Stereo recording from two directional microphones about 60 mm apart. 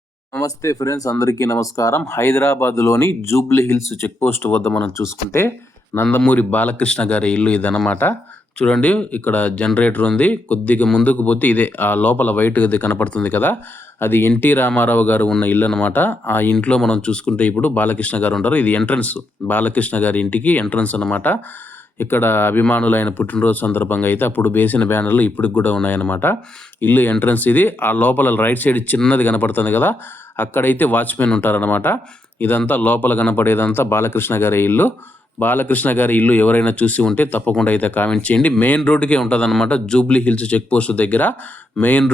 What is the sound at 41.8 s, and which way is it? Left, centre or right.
Speech, centre.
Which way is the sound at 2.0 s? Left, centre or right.
Left.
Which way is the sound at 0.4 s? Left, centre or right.
Left.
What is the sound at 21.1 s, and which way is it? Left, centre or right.
Speech, left.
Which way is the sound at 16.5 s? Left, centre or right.
Centre.